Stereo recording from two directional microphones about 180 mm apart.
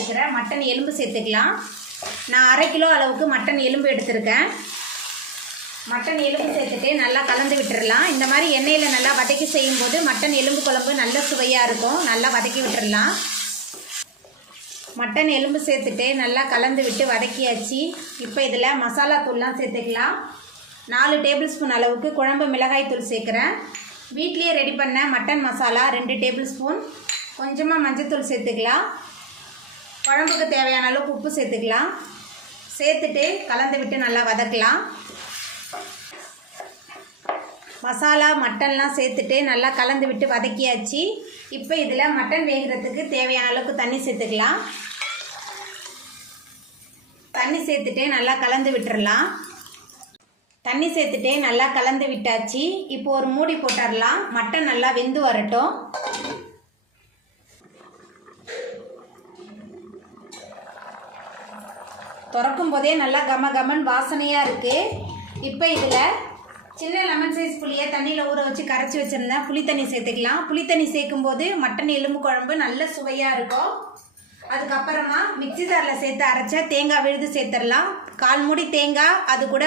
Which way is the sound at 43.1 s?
60° right (ahead or behind).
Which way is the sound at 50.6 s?
35° right (ahead or behind).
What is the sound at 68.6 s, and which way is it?
A woman's voice, 45° right (ahead or behind).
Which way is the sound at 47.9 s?
45° right (ahead or behind).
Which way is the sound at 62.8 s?
25° right (ahead or behind).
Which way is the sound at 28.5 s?
40° right (ahead or behind).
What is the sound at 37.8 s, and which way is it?
A woman's voice, 45° right (ahead or behind).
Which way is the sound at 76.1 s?
50° right (ahead or behind).